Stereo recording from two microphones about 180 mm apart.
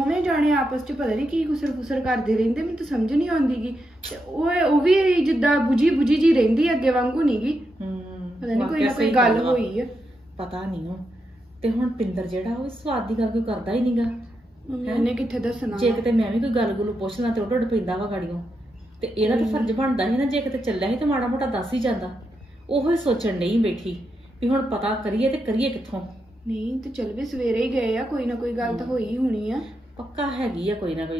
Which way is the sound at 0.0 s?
5° right (ahead or behind).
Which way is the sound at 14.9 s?
5° right (ahead or behind).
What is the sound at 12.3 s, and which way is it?
A woman's voice, 30° right (ahead or behind).